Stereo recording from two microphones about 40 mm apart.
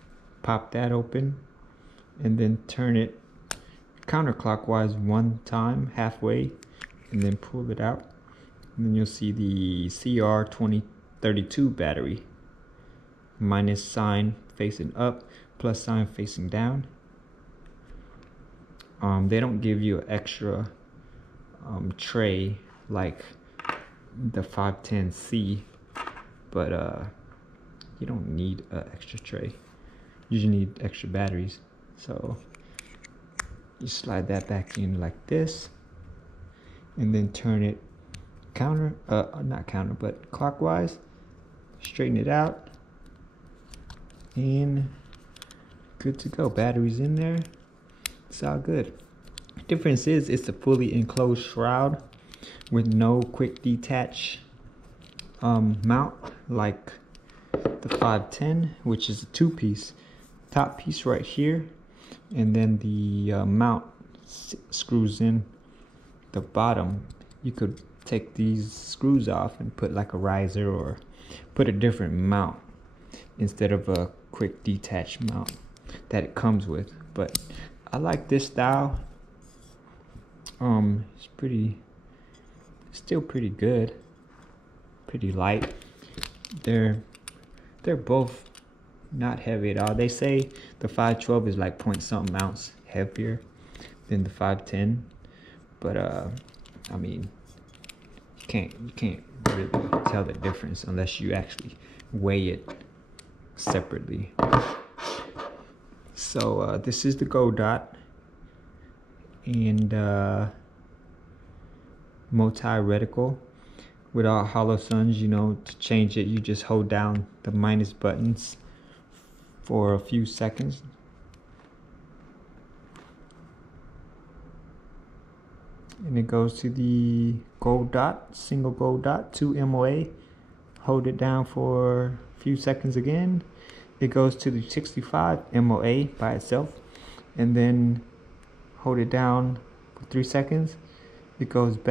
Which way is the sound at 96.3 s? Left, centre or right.
Left.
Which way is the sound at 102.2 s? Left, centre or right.
Centre.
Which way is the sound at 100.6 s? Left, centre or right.
Right.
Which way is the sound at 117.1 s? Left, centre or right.
Left.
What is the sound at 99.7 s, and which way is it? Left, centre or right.
Speech, centre.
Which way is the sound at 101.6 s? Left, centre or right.
Centre.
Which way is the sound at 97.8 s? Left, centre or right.
Left.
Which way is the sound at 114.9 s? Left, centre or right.
Centre.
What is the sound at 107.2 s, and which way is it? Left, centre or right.
Speech, centre.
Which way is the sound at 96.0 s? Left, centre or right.
Centre.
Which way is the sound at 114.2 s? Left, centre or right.
Right.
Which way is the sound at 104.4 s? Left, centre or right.
Centre.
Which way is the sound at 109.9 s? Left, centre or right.
Centre.